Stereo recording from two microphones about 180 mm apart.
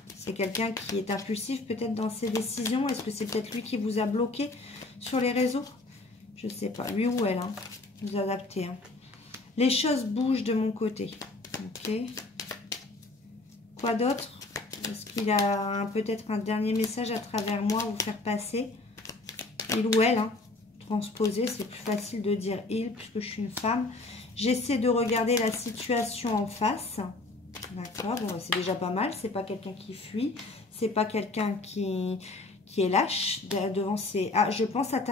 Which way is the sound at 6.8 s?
35° left (ahead or behind).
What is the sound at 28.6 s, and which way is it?
A woman's voice, 35° left (ahead or behind).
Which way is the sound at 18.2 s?
35° left (ahead or behind).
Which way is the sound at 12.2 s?
20° left (ahead or behind).